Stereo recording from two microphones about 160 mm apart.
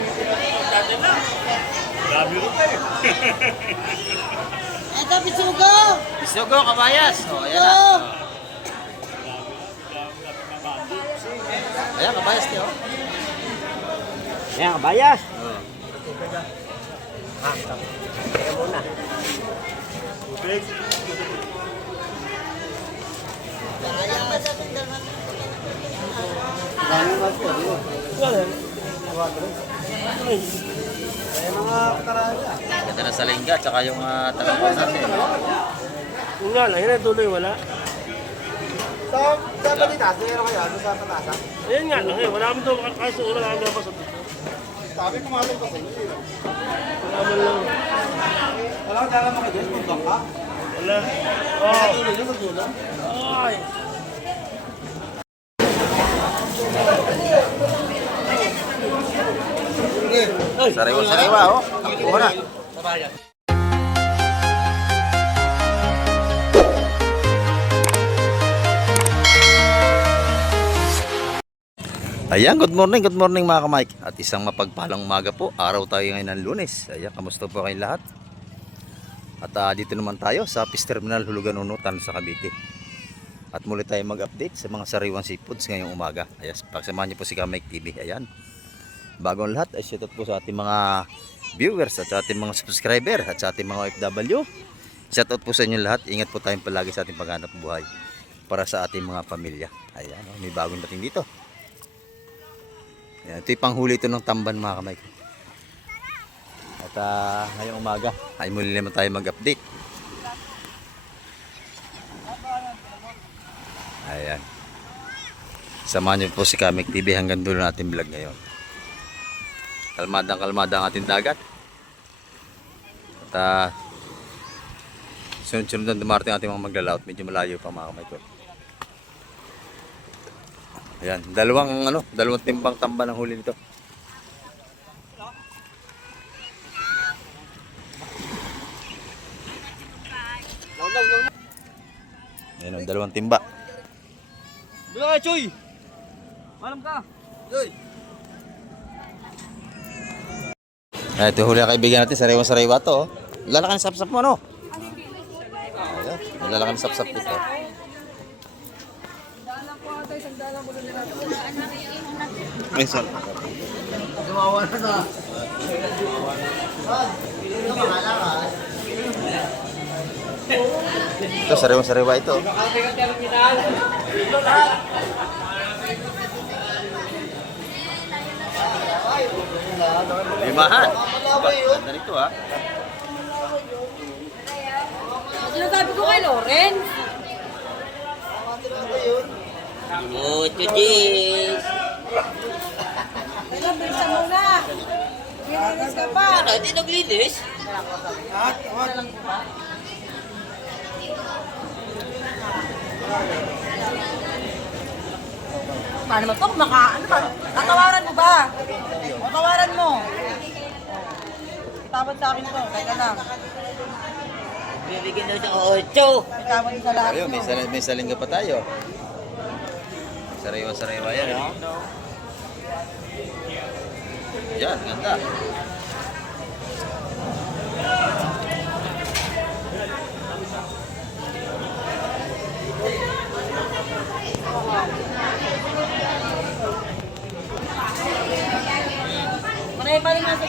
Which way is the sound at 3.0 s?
60° right (ahead or behind).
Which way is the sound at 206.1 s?
Centre (ahead or behind).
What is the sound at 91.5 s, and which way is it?
Speech, 10° right (ahead or behind).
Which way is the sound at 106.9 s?
30° right (ahead or behind).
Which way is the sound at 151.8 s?
50° right (ahead or behind).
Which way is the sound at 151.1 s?
15° right (ahead or behind).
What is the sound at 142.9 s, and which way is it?
Speech, 20° right (ahead or behind).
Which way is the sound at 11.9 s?
15° left (ahead or behind).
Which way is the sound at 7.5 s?
80° right.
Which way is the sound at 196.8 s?
45° right (ahead or behind).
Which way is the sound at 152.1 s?
70° right (ahead or behind).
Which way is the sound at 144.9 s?
90° right.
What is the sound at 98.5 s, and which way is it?
Speech, 20° right (ahead or behind).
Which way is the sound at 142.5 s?
40° right (ahead or behind).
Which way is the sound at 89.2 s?
25° right (ahead or behind).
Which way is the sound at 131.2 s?
15° right (ahead or behind).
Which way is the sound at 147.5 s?
35° right (ahead or behind).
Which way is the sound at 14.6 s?
30° right (ahead or behind).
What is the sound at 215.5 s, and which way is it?
Speech, 55° right (ahead or behind).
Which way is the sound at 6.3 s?
10° left (ahead or behind).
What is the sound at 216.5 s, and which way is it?
Speech, 20° left (ahead or behind).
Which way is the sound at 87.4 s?
15° right (ahead or behind).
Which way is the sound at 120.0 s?
5° right (ahead or behind).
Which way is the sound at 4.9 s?
70° right (ahead or behind).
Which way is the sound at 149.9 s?
45° left (ahead or behind).